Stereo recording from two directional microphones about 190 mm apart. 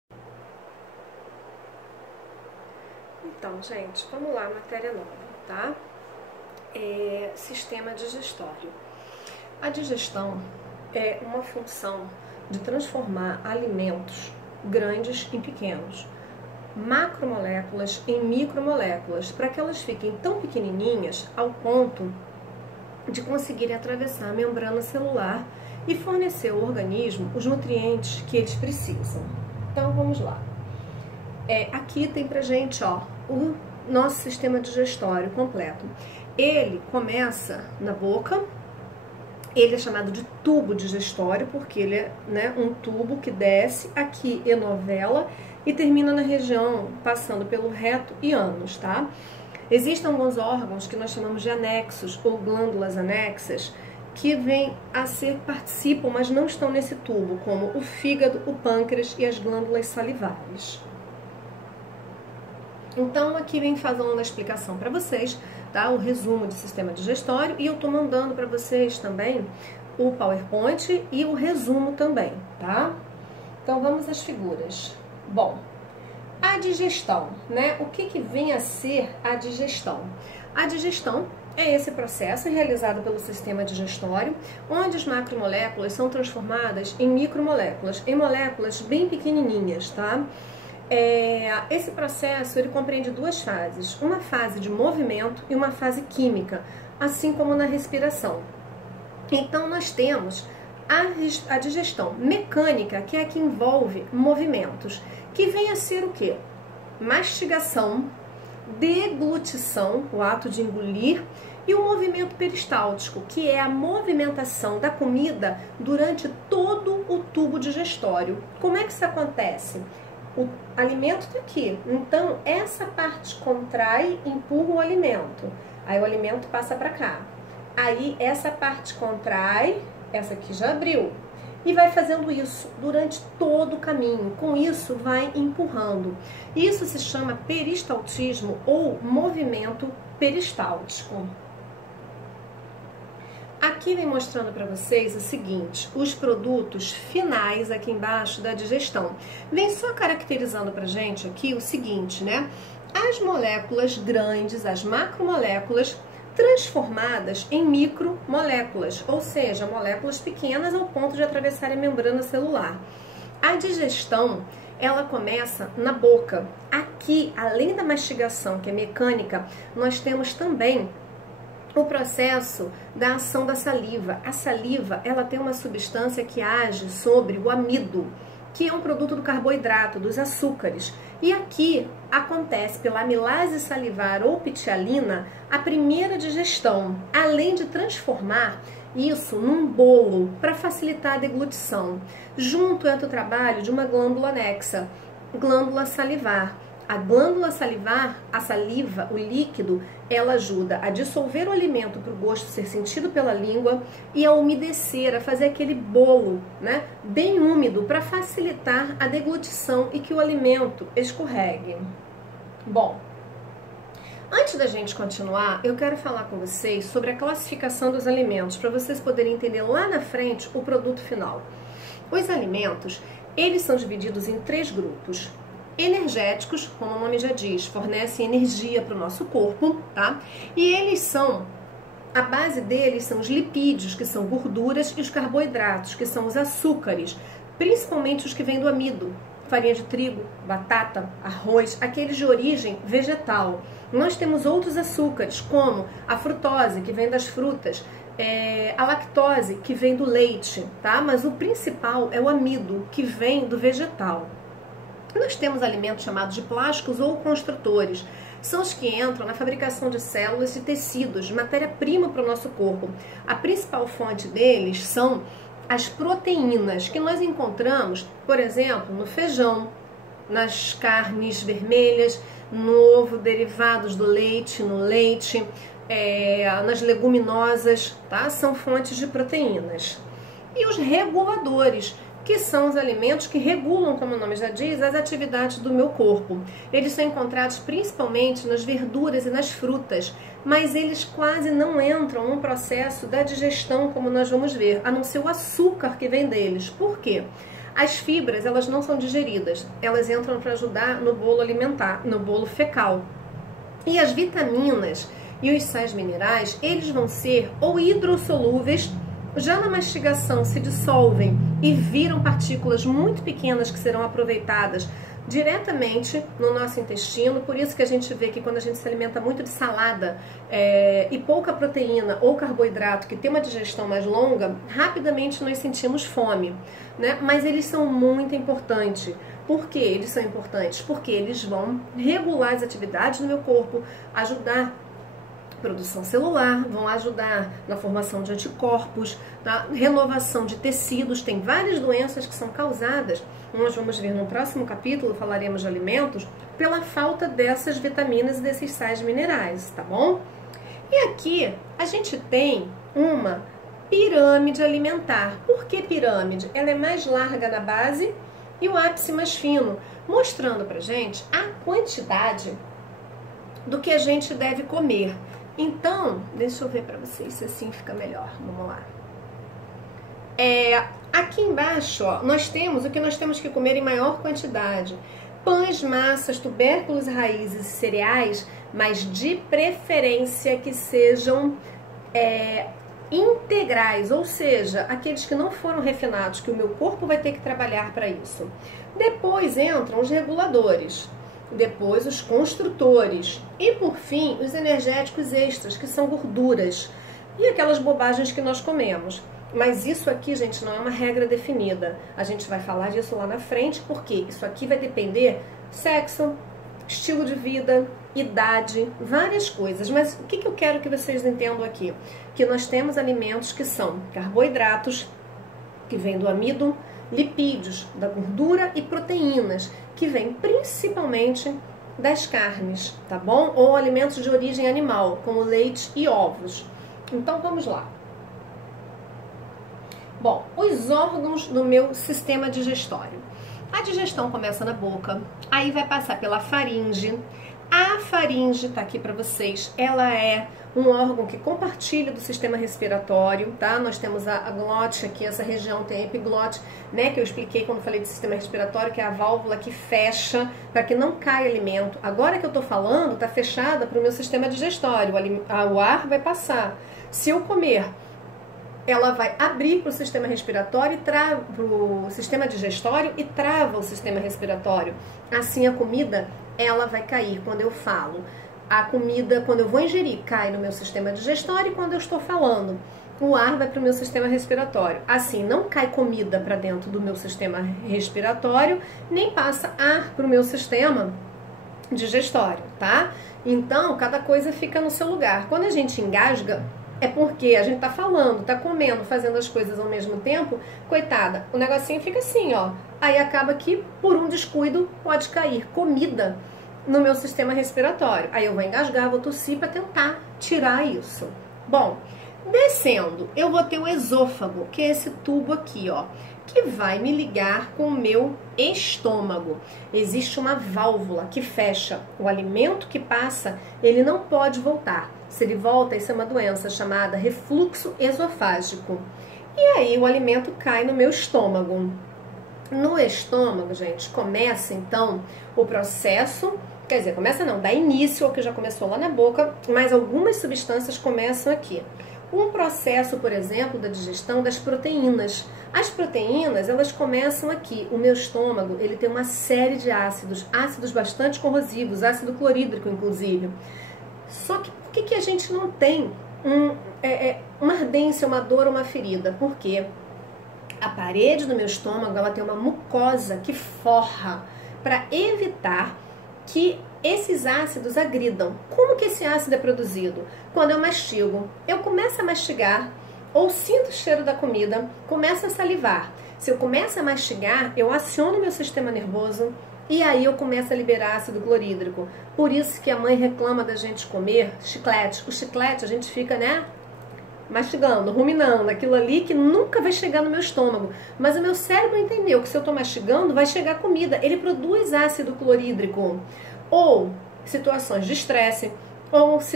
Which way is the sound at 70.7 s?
15° right (ahead or behind).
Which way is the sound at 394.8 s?
20° right (ahead or behind).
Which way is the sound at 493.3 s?
15° right (ahead or behind).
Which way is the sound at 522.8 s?
15° right (ahead or behind).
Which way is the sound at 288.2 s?
15° right (ahead or behind).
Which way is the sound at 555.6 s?
15° right (ahead or behind).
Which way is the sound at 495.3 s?
15° right (ahead or behind).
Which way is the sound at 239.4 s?
15° right (ahead or behind).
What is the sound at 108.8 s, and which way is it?
A woman's voice, 15° right (ahead or behind).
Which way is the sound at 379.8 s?
15° right (ahead or behind).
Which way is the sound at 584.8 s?
15° right (ahead or behind).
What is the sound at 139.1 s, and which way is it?
A woman's voice, 15° right (ahead or behind).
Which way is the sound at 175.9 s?
15° right (ahead or behind).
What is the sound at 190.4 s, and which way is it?
A woman's voice, 15° right (ahead or behind).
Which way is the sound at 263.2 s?
15° right (ahead or behind).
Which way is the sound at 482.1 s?
15° right (ahead or behind).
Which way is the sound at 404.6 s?
20° right (ahead or behind).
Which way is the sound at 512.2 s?
15° right (ahead or behind).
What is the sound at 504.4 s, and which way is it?
A woman's voice, 20° right (ahead or behind).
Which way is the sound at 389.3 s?
25° right (ahead or behind).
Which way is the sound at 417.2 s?
20° right (ahead or behind).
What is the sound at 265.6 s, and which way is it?
Speech, 20° right (ahead or behind).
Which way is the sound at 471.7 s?
15° right (ahead or behind).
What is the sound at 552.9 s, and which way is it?
A woman's voice, 20° right (ahead or behind).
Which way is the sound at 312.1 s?
15° right (ahead or behind).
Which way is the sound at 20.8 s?
15° right (ahead or behind).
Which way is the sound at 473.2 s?
15° right (ahead or behind).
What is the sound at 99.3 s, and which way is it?
A woman's voice, 15° right (ahead or behind).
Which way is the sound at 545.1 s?
20° right (ahead or behind).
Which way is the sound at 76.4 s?
20° right (ahead or behind).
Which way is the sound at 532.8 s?
15° right (ahead or behind).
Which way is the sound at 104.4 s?
15° right (ahead or behind).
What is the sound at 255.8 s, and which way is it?
Speech, 15° right (ahead or behind).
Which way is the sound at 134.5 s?
20° right (ahead or behind).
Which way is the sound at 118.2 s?
15° right (ahead or behind).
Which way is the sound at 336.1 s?
15° right (ahead or behind).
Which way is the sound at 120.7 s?
20° right (ahead or behind).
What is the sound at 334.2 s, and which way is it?
A woman's voice, 15° right (ahead or behind).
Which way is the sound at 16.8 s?
15° right (ahead or behind).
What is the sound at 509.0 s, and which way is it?
A woman's voice, 25° right (ahead or behind).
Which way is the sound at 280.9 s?
15° right (ahead or behind).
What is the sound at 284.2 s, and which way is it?
A woman's voice, 15° right (ahead or behind).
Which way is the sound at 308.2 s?
15° right (ahead or behind).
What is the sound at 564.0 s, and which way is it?
A woman's voice, 15° right (ahead or behind).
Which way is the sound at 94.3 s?
15° right (ahead or behind).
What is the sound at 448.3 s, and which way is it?
A woman's voice, 10° right (ahead or behind).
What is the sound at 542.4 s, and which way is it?
A woman's voice, 15° right (ahead or behind).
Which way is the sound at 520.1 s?
15° right (ahead or behind).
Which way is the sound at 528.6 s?
15° right (ahead or behind).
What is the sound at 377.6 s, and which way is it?
A woman's voice, 15° right (ahead or behind).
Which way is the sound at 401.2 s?
15° right (ahead or behind).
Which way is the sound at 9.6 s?
20° right (ahead or behind).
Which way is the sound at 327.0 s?
15° right (ahead or behind).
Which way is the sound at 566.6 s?
15° right (ahead or behind).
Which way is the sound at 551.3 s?
20° right (ahead or behind).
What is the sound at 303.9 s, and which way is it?
A woman's voice, 15° right (ahead or behind).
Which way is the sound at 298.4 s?
20° right (ahead or behind).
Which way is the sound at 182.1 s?
15° right (ahead or behind).